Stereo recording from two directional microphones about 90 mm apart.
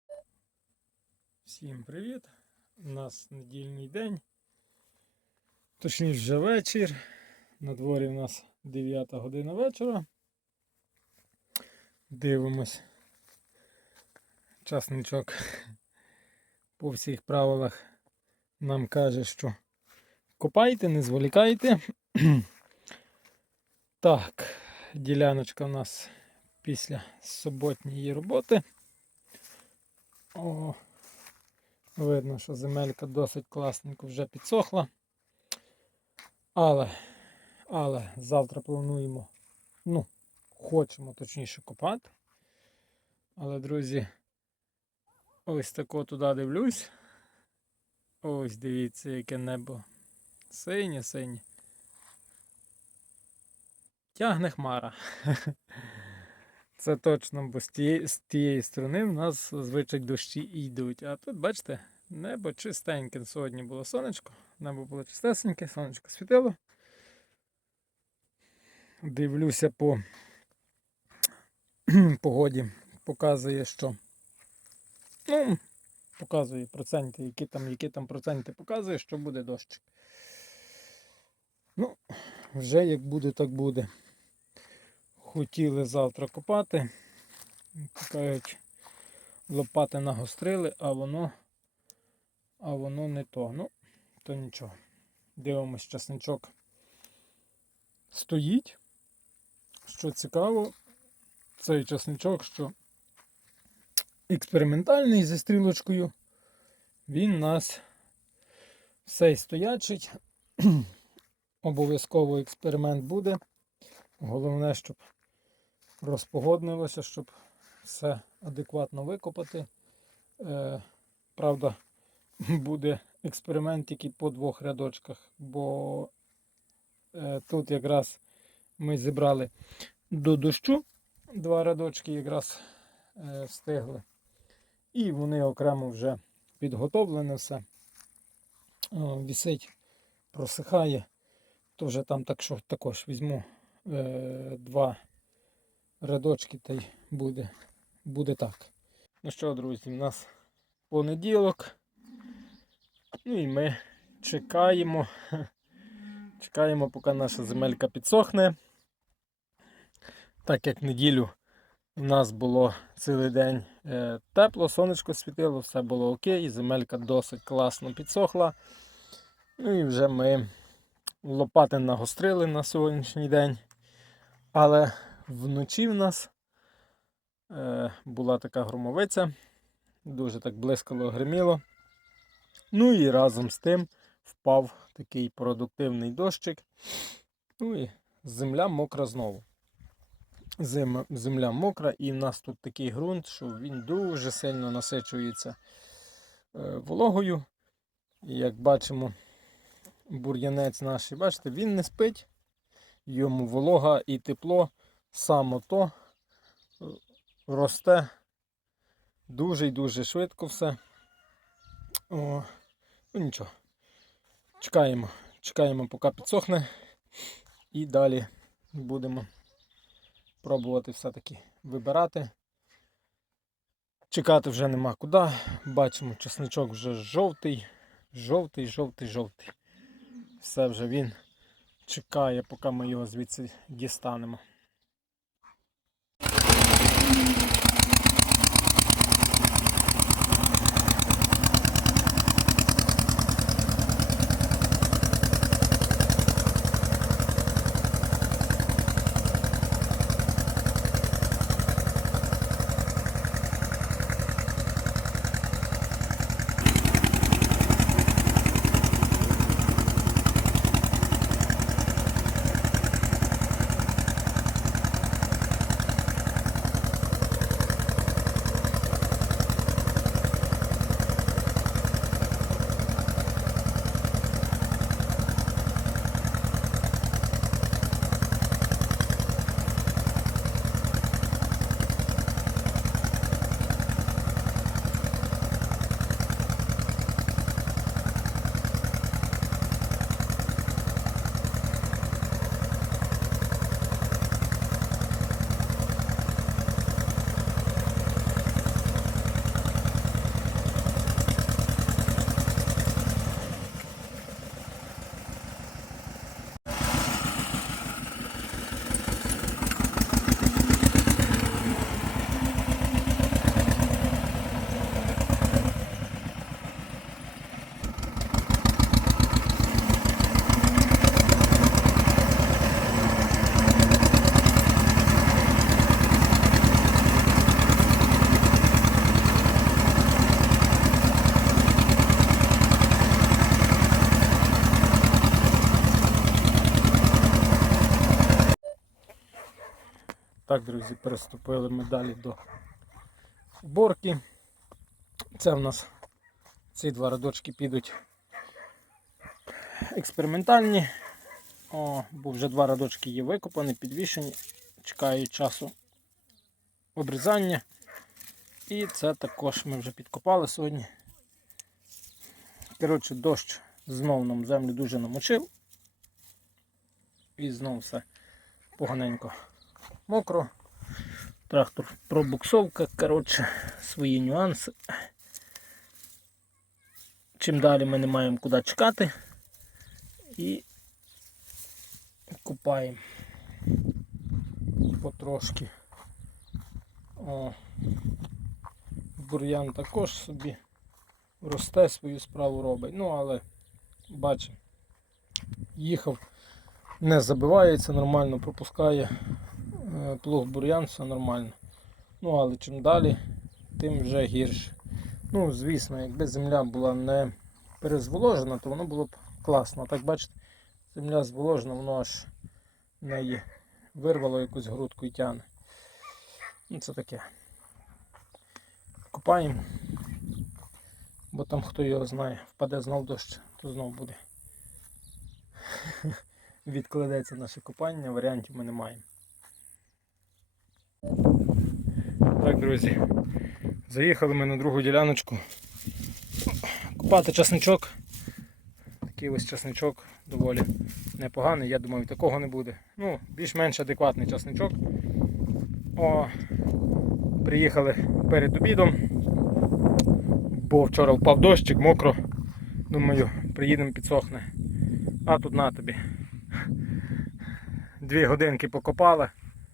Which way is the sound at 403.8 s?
90° right.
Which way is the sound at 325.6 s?
65° right (ahead or behind).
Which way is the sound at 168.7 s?
45° right (ahead or behind).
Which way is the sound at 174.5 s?
40° right (ahead or behind).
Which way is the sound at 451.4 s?
15° left (ahead or behind).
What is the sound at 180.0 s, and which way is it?
Speech, 50° right (ahead or behind).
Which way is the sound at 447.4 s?
40° right (ahead or behind).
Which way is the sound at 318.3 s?
55° right (ahead or behind).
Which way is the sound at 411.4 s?
30° right (ahead or behind).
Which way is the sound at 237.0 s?
65° right (ahead or behind).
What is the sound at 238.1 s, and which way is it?
Engine, 40° right (ahead or behind).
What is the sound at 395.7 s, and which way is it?
Speech, 60° right (ahead or behind).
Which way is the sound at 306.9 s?
40° left (ahead or behind).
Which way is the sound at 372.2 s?
15° right (ahead or behind).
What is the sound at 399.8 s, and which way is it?
Speech, 55° right (ahead or behind).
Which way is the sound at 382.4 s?
50° right (ahead or behind).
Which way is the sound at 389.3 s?
90° right.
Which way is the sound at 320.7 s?
40° right (ahead or behind).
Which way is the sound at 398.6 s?
90° right.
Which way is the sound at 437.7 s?
85° right.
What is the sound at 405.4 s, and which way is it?
Speech, 25° right (ahead or behind).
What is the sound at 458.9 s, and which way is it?
Speech, 35° right (ahead or behind).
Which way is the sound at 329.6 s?
45° right (ahead or behind).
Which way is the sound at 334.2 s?
55° right (ahead or behind).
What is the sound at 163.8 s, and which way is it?
Speech, 15° right (ahead or behind).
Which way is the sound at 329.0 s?
75° right (ahead or behind).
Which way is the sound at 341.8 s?
40° right (ahead or behind).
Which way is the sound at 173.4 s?
Centre (ahead or behind).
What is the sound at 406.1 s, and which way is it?
Speech, 50° right (ahead or behind).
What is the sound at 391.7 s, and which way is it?
Speech, 90° right.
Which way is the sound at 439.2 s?
35° right (ahead or behind).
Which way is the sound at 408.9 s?
30° right (ahead or behind).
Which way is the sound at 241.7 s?
50° right (ahead or behind).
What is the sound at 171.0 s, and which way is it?
Speech, 25° right (ahead or behind).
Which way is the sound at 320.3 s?
55° right (ahead or behind).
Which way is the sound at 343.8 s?
40° right (ahead or behind).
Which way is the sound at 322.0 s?
45° right (ahead or behind).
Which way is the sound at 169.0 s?
55° right (ahead or behind).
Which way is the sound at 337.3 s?
50° right (ahead or behind).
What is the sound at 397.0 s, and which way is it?
Speech, 45° right (ahead or behind).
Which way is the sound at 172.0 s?
Centre (ahead or behind).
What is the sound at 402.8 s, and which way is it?
Speech, 85° right.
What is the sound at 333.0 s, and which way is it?
Vehicle, 40° right (ahead or behind).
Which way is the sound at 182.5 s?
45° right (ahead or behind).